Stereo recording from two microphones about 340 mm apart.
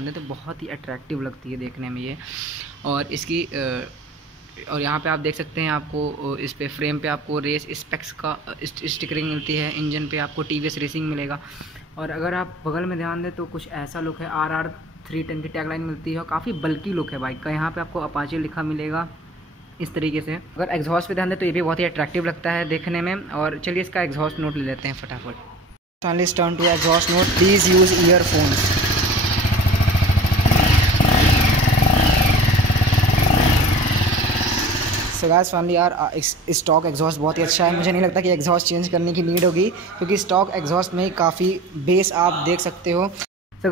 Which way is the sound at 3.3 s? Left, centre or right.
Centre.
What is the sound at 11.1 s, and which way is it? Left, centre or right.
Speech, centre.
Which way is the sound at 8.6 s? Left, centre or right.
Right.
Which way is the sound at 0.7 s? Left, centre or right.
Centre.